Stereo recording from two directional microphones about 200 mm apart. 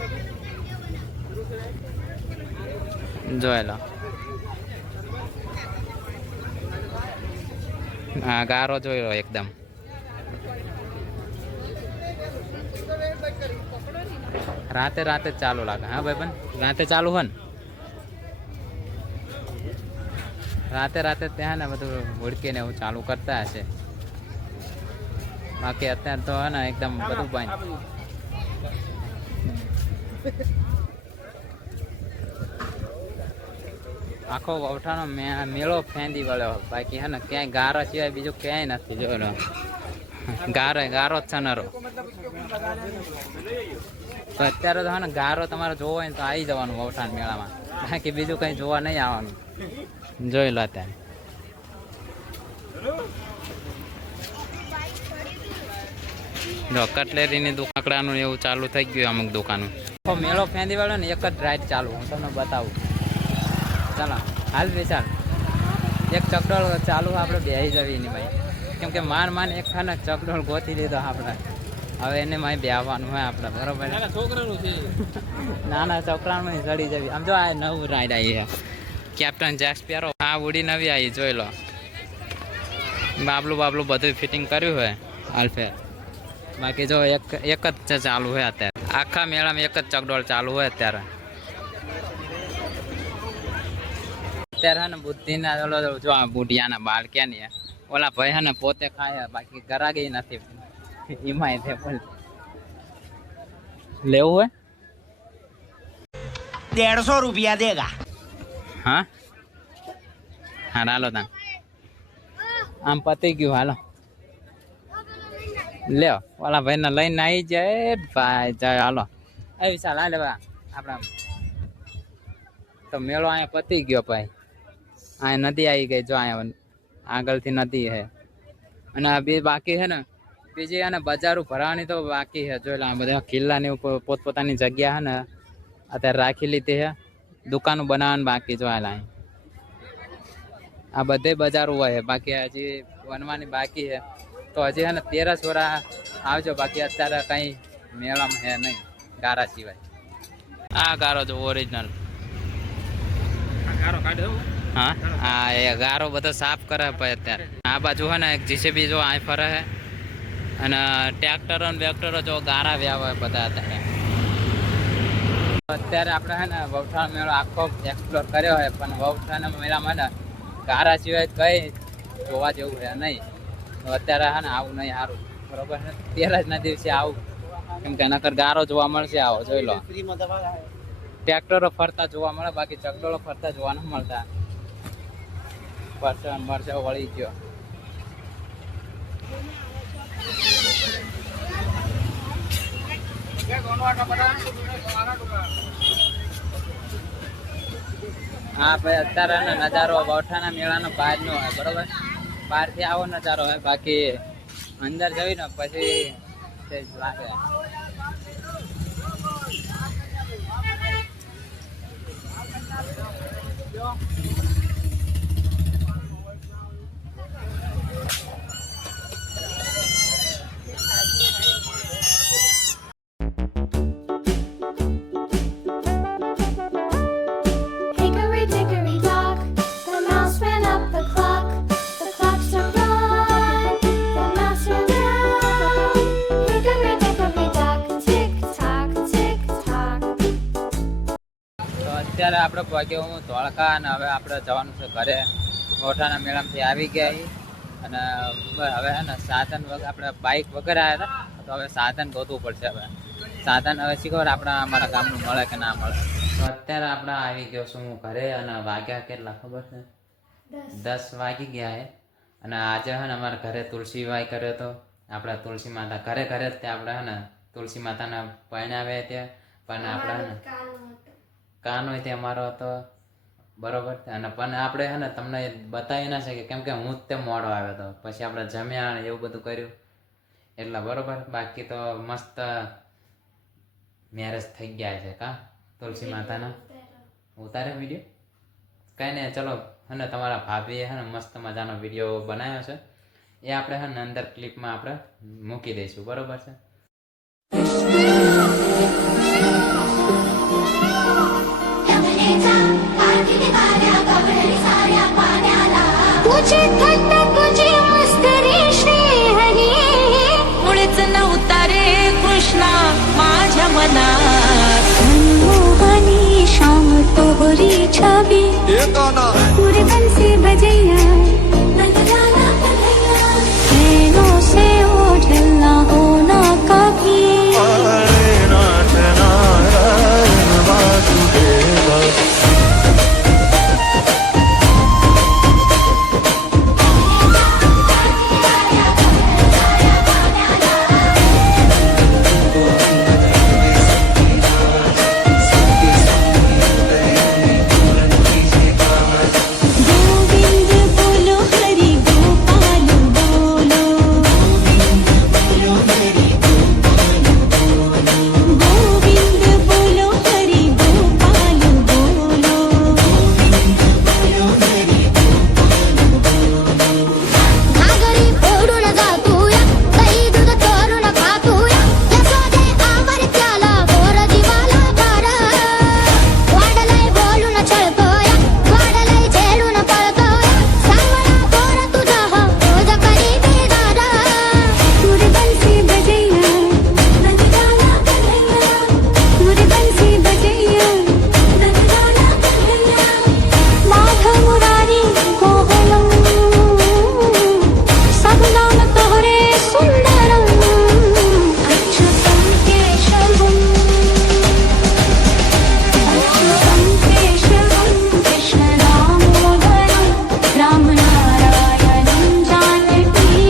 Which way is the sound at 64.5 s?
10° right (ahead or behind).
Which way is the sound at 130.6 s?
5° right (ahead or behind).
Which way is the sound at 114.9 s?
45° left (ahead or behind).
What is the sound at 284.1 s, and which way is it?
Speech, centre (ahead or behind).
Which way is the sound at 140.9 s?
20° left (ahead or behind).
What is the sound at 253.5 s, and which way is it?
Speech, 5° right (ahead or behind).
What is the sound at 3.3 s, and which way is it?
A man's voice, 5° right (ahead or behind).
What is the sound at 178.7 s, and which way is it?
Speech, 15° left (ahead or behind).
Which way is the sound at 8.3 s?
5° right (ahead or behind).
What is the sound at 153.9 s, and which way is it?
A man's voice, 15° left (ahead or behind).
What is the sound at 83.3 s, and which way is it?
Speech, 5° right (ahead or behind).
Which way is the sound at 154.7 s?
10° right (ahead or behind).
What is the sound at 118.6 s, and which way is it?
Speech, 5° right (ahead or behind).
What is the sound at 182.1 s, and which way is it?
Speech, 10° right (ahead or behind).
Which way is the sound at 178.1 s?
5° right (ahead or behind).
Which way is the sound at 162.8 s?
10° right (ahead or behind).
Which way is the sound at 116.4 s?
5° right (ahead or behind).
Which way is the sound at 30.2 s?
30° right (ahead or behind).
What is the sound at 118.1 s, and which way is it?
Speech, 15° left (ahead or behind).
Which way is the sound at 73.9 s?
35° right (ahead or behind).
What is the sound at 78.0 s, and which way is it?
Speech, 50° right (ahead or behind).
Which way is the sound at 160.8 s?
5° right (ahead or behind).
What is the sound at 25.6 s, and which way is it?
Speech, 5° right (ahead or behind).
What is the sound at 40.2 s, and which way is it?
Speech, centre (ahead or behind).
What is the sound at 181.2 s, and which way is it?
A man's voice, 10° left (ahead or behind).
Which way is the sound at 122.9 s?
10° right (ahead or behind).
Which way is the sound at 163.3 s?
20° right (ahead or behind).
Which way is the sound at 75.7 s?
10° right (ahead or behind).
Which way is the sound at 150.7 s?
Centre (ahead or behind).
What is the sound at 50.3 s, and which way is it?
Speech, centre (ahead or behind).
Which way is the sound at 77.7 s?
30° right (ahead or behind).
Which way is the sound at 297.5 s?
Centre (ahead or behind).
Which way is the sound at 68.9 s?
5° right (ahead or behind).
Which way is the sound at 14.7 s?
10° right (ahead or behind).